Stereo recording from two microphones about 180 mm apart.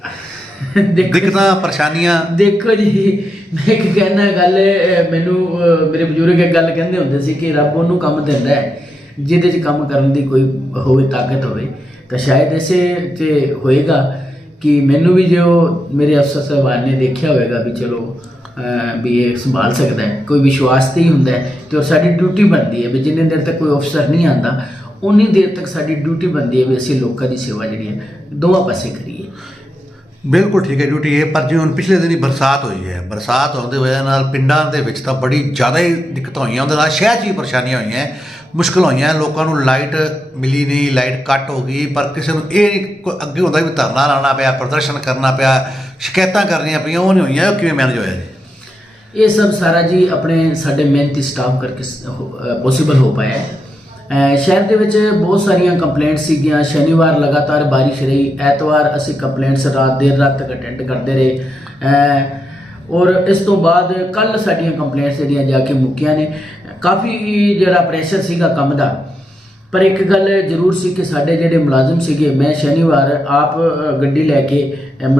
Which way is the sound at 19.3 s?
Centre (ahead or behind).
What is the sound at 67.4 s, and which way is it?
A man's voice, centre (ahead or behind).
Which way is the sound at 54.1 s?
5° left (ahead or behind).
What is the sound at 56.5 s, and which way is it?
A man's voice, centre (ahead or behind).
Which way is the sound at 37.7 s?
Centre (ahead or behind).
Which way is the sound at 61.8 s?
Centre (ahead or behind).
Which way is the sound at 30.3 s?
Centre (ahead or behind).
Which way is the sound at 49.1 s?
Centre (ahead or behind).